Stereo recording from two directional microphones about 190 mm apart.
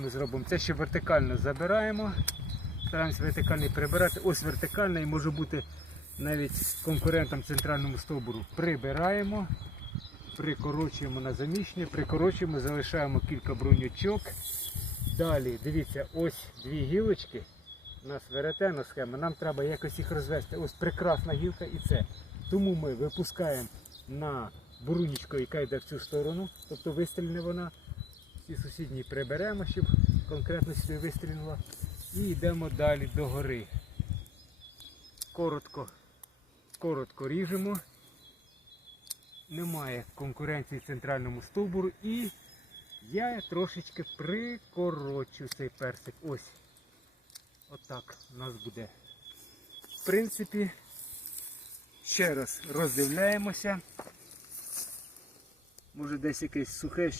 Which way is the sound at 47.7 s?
15° left (ahead or behind).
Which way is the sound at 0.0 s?
10° left (ahead or behind).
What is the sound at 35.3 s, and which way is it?
Speech, 15° left (ahead or behind).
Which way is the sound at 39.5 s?
15° left (ahead or behind).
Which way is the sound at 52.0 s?
15° left (ahead or behind).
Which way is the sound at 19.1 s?
15° left (ahead or behind).